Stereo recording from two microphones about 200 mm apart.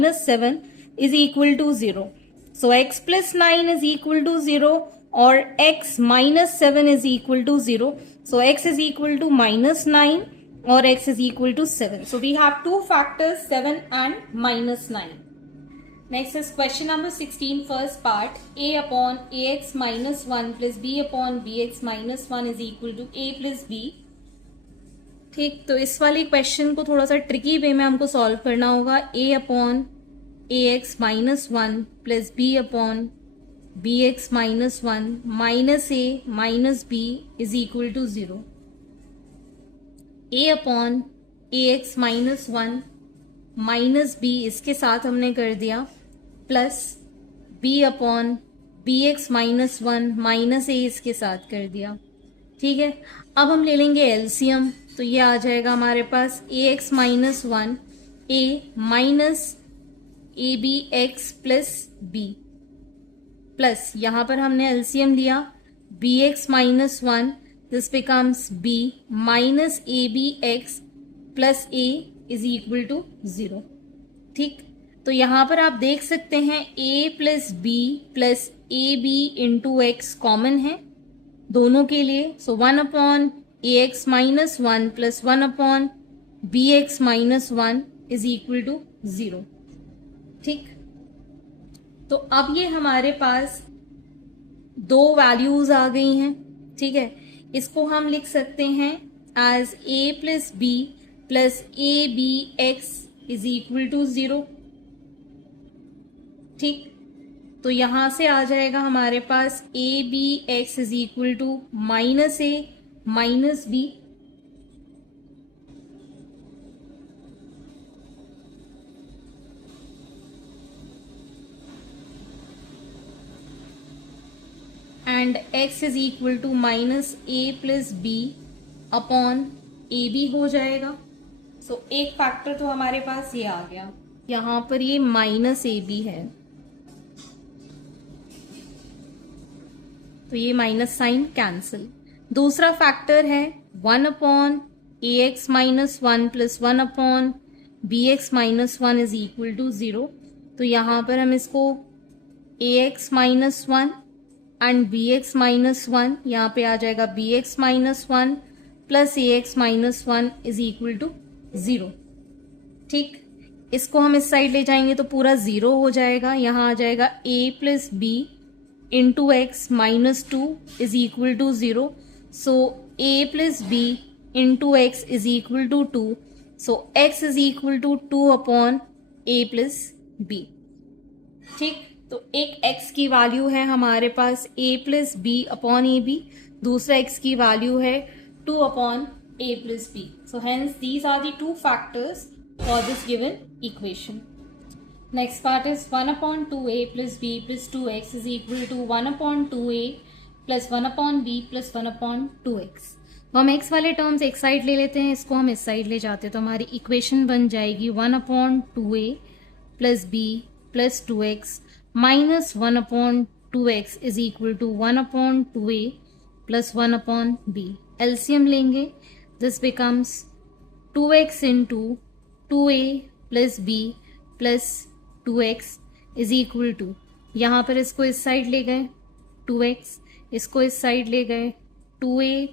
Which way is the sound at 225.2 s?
50° left (ahead or behind).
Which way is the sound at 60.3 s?
55° left (ahead or behind).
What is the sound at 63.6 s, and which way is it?
A woman's voice, 55° left (ahead or behind).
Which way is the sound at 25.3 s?
55° left (ahead or behind).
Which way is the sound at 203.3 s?
45° left (ahead or behind).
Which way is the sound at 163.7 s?
55° left (ahead or behind).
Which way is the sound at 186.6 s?
45° left (ahead or behind).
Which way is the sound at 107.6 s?
55° left (ahead or behind).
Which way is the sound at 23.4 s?
30° left (ahead or behind).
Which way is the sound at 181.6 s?
30° left (ahead or behind).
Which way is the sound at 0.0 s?
40° left (ahead or behind).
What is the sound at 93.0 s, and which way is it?
A woman's voice, 55° left (ahead or behind).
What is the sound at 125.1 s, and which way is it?
A woman's voice, 55° left (ahead or behind).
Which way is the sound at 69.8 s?
55° left (ahead or behind).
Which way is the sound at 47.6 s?
55° left (ahead or behind).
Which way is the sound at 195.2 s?
30° left (ahead or behind).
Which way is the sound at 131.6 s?
30° left (ahead or behind).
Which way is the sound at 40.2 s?
60° left (ahead or behind).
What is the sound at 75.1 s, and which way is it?
A woman's voice, 55° left (ahead or behind).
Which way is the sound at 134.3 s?
40° left (ahead or behind).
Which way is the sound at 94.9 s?
55° left (ahead or behind).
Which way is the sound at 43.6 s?
60° left (ahead or behind).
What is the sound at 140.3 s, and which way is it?
A woman's voice, 50° left (ahead or behind).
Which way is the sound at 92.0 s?
60° left (ahead or behind).